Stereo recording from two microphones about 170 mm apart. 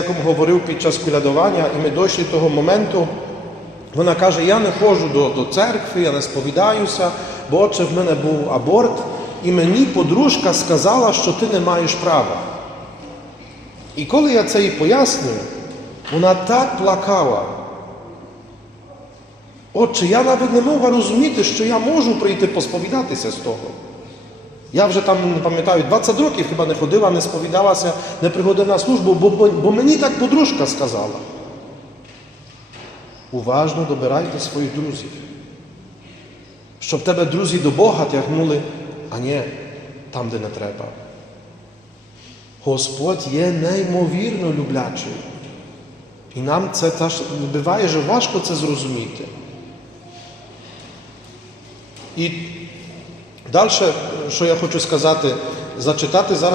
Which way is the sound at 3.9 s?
15° left (ahead or behind).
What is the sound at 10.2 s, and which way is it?
A man's voice, 15° left (ahead or behind).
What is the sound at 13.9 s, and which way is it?
A man's voice, 20° left (ahead or behind).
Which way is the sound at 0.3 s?
15° left (ahead or behind).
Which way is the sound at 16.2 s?
15° left (ahead or behind).